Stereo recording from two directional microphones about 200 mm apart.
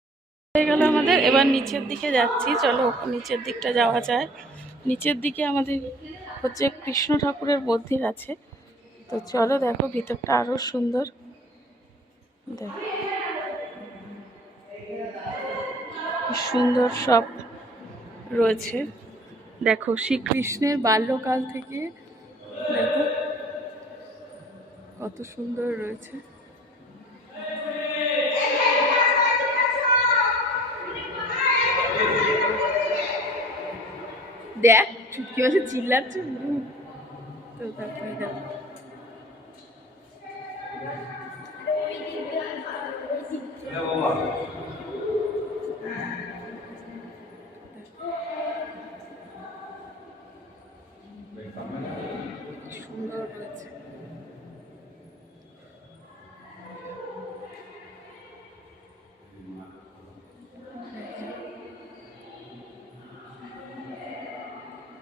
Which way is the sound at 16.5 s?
15° left (ahead or behind).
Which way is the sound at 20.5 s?
15° right (ahead or behind).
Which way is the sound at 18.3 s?
5° left (ahead or behind).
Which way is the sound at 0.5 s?
5° left (ahead or behind).